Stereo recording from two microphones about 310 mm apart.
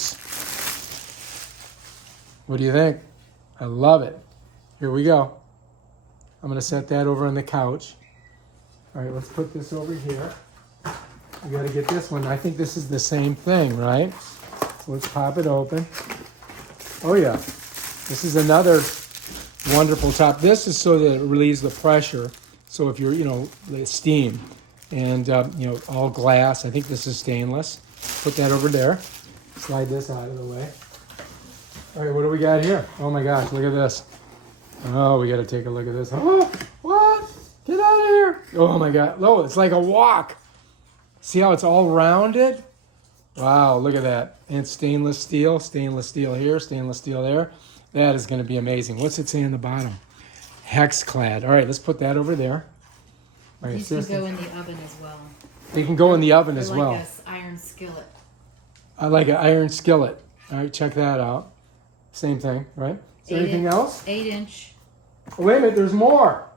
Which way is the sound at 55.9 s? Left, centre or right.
Centre.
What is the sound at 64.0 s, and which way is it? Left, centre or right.
Speech, left.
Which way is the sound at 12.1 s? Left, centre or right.
Centre.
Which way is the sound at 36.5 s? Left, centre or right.
Centre.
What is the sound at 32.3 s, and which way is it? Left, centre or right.
Speech, centre.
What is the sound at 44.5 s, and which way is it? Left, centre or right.
Speech, centre.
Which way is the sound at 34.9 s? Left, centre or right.
Centre.